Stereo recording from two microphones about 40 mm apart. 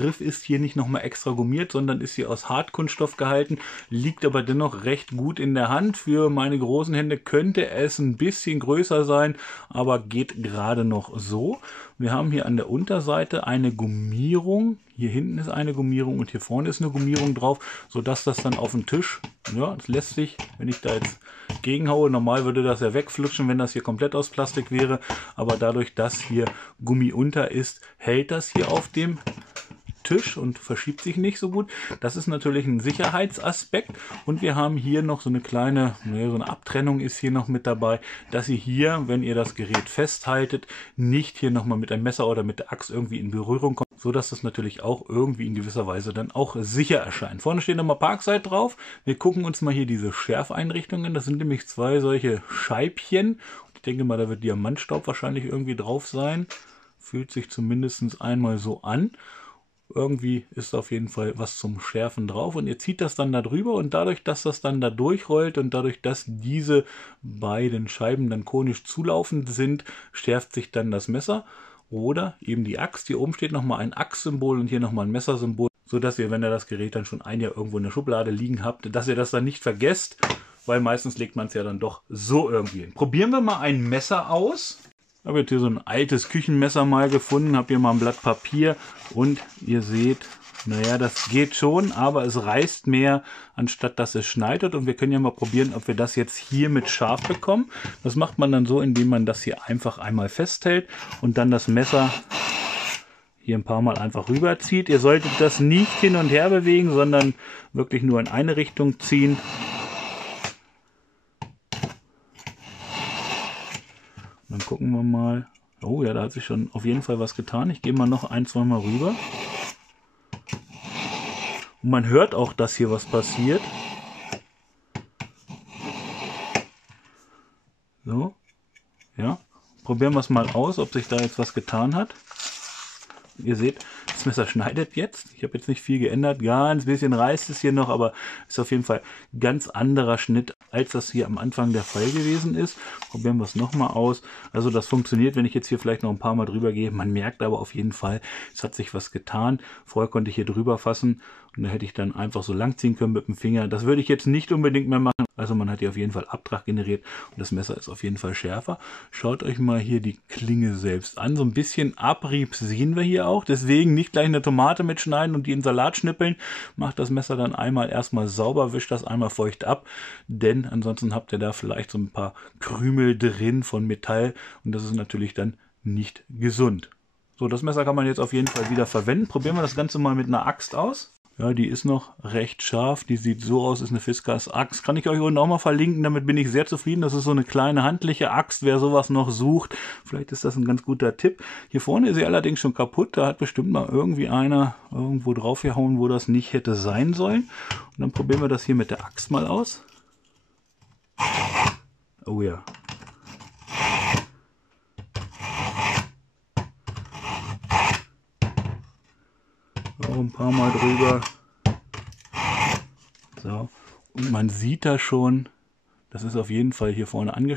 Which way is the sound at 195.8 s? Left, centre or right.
Left.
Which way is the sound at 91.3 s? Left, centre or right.
Left.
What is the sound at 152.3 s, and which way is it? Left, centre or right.
Speech, left.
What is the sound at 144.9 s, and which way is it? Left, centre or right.
Speech, left.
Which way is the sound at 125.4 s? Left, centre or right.
Centre.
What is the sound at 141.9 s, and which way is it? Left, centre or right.
Speech, centre.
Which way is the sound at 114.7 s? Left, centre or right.
Left.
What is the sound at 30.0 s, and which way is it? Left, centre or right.
Speech, left.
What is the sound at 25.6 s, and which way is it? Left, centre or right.
Speech, left.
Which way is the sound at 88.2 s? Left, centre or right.
Left.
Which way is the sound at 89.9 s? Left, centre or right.
Centre.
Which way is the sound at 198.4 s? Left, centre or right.
Left.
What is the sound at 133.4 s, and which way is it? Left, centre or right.
Speech, centre.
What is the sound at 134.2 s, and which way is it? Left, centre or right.
Speech, left.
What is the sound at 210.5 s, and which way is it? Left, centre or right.
Speech, centre.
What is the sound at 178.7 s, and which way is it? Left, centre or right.
Speech, left.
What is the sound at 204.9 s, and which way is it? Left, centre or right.
Filing, centre.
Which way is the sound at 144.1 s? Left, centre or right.
Left.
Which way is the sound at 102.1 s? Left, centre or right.
Centre.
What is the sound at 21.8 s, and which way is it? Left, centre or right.
Speech, left.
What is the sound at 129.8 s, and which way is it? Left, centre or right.
Speech, left.